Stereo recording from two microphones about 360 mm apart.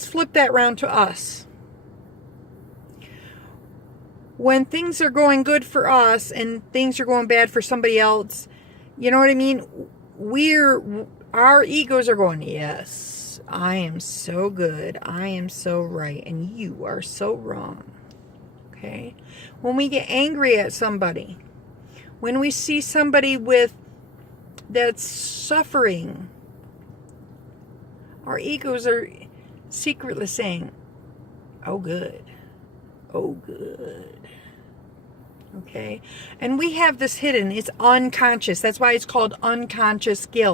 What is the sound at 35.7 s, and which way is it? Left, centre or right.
Speech, right.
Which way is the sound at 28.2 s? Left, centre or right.
Centre.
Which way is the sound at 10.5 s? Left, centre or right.
Right.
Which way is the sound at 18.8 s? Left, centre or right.
Right.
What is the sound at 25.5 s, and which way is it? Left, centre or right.
Speech, right.